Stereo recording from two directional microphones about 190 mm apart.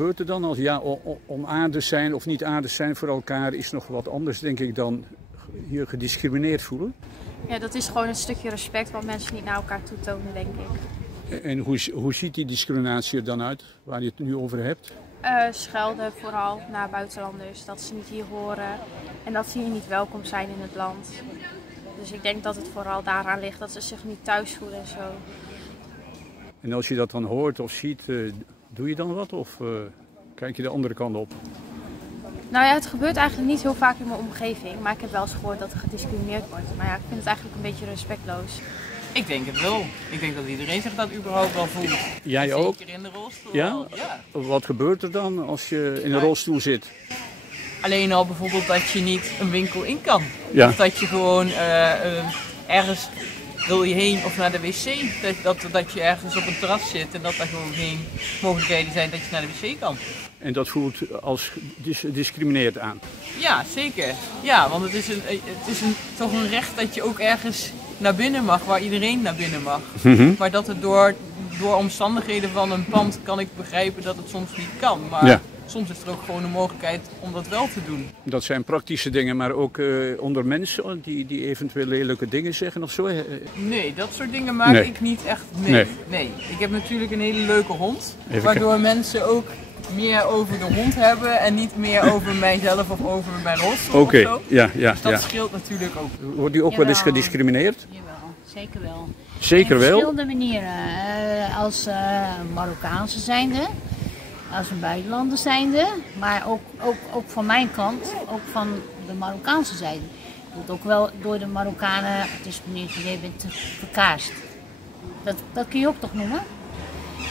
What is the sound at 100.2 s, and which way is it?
Speech, 5° left (ahead or behind).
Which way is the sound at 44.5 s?
10° right (ahead or behind).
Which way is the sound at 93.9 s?
Centre (ahead or behind).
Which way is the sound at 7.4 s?
Centre (ahead or behind).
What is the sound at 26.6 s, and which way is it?
Speech, 15° right (ahead or behind).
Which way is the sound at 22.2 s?
5° left (ahead or behind).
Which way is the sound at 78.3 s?
5° right (ahead or behind).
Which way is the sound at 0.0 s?
20° right (ahead or behind).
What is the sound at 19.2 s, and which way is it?
A woman's voice, 10° left (ahead or behind).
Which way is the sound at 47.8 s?
Centre (ahead or behind).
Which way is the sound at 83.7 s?
10° left (ahead or behind).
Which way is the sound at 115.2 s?
5° left (ahead or behind).